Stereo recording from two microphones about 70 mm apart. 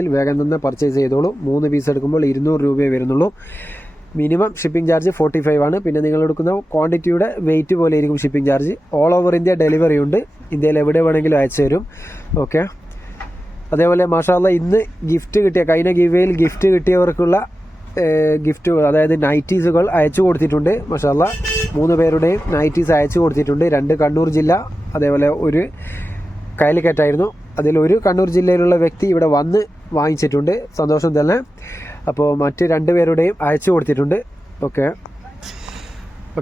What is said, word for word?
വേഗം തന്നെ പർച്ചേസ് ചെയ്തോളൂ. മൂന്ന് പീസ് എടുക്കുമ്പോൾ ഇരുന്നൂറ് രൂപയെ വരുന്നുള്ളൂ. Minimum shipping charge forty five ആണ്. പിന്നെ നിങ്ങൾ എടുക്കുന്ന ക്വാണ്ടിറ്റിയുടെ വെയിറ്റ് പോലെ ആയിരിക്കും shipping charge. All over India delivery ഉണ്ട്. ഇന്ത്യയിൽ എവിടെ വേണമെങ്കിലും അയച്ചു തരും. ഓക്കെ. അതേപോലെ മാഷാ അല്ലാഹ് ഇന്ന് ഗിഫ്റ്റ് കിട്ടിയ കഴിഞ്ഞ ഗിവേയിൽ ഗിഫ്റ്റ് കിട്ടിയവർക്കുള്ള ഗിഫ്റ്റ് അതായത് നൈറ്റീസുകൾ അയച്ചു കൊടുത്തിട്ടുണ്ട്. മാഷാ അല്ലാഹ് മൂന്ന് പേരുടെയും നൈറ്റീസ് അയച്ചു കൊടുത്തിട്ടുണ്ട്. രണ്ട് കണ്ണൂർ ജില്ല, അതേപോലെ ഒരു കാലിക്കറ്റായിരുന്നു. അതിലൊരു കണ്ണൂർ ജില്ലയിലുള്ള വ്യക്തി ഇവിടെ വന്ന് വാങ്ങിച്ചിട്ടുണ്ട്. സന്തോഷം തന്നെ. അപ്പോൾ മറ്റ് രണ്ട് പേരുടെയും അയച്ചു കൊടുത്തിട്ടുണ്ട്. ഓക്കെ.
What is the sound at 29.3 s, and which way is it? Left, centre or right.
Speech, left.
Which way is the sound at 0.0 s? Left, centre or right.
Left.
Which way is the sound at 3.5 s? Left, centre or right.
Left.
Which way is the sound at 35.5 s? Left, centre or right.
Centre.